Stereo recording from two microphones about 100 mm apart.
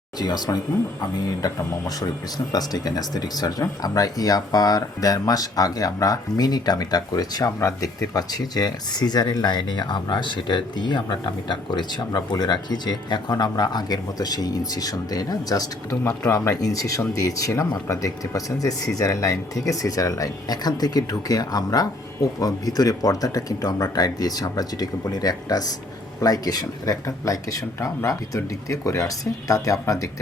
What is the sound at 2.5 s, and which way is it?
Speech, 40° left (ahead or behind).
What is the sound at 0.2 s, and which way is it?
Speech, 40° left (ahead or behind).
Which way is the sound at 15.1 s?
40° left (ahead or behind).